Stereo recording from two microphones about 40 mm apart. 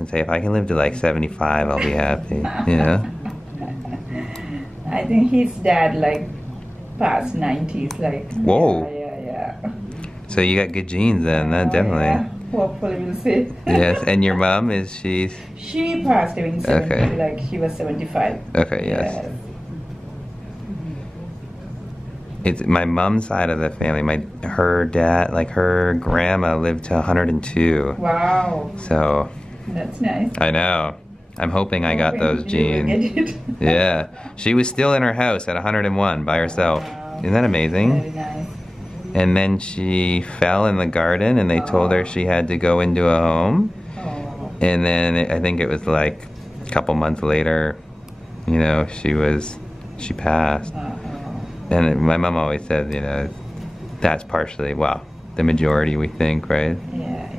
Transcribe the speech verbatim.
And say, if I can live to like seventy-five, I'll be happy, you know? I think his dad, like, past nineties, like... Whoa! Yeah, yeah, yeah. So you got good genes then, that oh, definitely. Yeah. Hopefully we'll see. Yes, and your mom, is she... She passed away in seventy, okay. Like, she was seventy-five. Okay, yes. yes. It's my mom's side of the family. My her dad, like her grandma, lived to one hundred two. Wow. So. That's nice. I know. I'm hoping I got those genes. Yeah. She was still in her house at one hundred one by herself. Wow. Isn't that amazing? Very nice. And then she fell in the garden, and they oh. told her she had to go into a home. Oh. And then it, I think it was like a couple months later, you know, she was she passed. Uh-huh. And my mom always says, you know, that's partially, well, the majority we think, right? Yeah,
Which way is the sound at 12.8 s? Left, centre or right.
Centre.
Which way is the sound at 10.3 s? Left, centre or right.
Left.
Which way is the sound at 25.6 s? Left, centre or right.
Centre.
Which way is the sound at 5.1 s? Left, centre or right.
Right.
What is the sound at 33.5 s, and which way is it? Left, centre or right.
Speech, left.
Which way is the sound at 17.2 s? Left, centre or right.
Centre.